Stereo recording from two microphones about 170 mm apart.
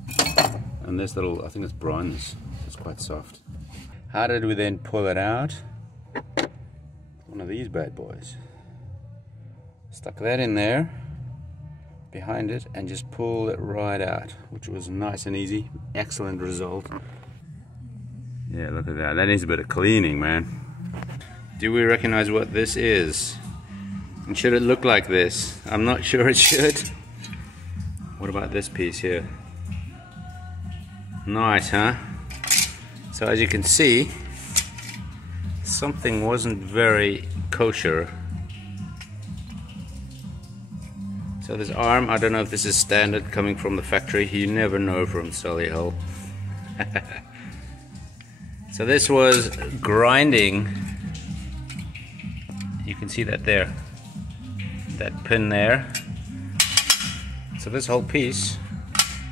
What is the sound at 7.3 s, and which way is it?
Speech, 10° right (ahead or behind).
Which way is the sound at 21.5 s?
5° right (ahead or behind).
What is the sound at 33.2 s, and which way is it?
Speech, 15° right (ahead or behind).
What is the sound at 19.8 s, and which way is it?
Speech, 15° left (ahead or behind).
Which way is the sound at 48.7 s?
10° right (ahead or behind).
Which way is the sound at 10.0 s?
20° right (ahead or behind).